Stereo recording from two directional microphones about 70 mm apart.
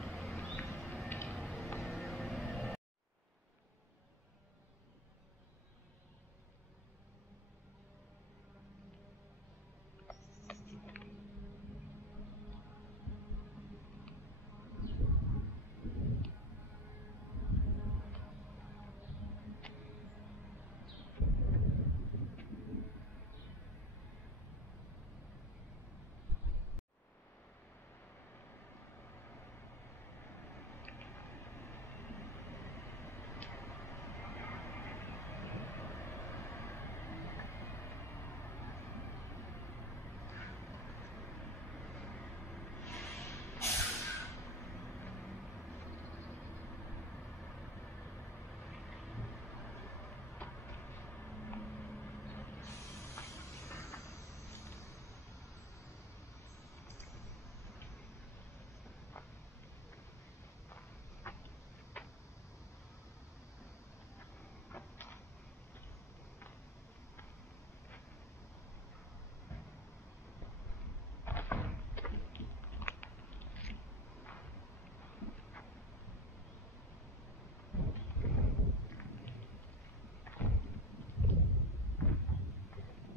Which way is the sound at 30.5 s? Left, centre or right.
Left.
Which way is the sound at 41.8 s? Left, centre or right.
Centre.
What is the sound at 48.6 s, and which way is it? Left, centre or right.
Vehicle, centre.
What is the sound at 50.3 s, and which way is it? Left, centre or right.
Vehicle, left.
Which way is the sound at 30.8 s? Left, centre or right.
Left.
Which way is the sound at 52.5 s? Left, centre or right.
Left.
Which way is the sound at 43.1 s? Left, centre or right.
Left.